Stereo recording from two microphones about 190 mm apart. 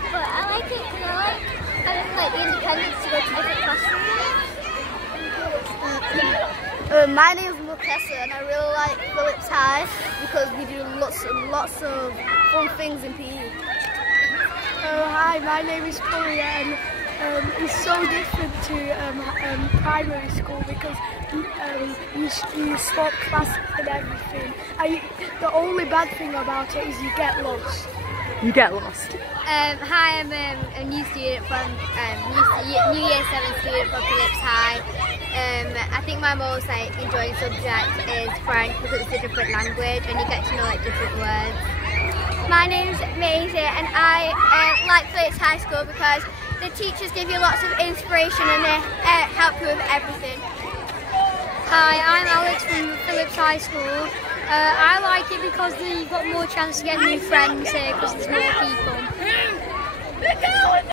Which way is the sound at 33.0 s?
Centre (ahead or behind).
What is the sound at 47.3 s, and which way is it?
A child's voice, 5° left (ahead or behind).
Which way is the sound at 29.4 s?
Centre (ahead or behind).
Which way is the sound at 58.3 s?
50° left (ahead or behind).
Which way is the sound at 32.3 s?
25° right (ahead or behind).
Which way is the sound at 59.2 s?
45° left (ahead or behind).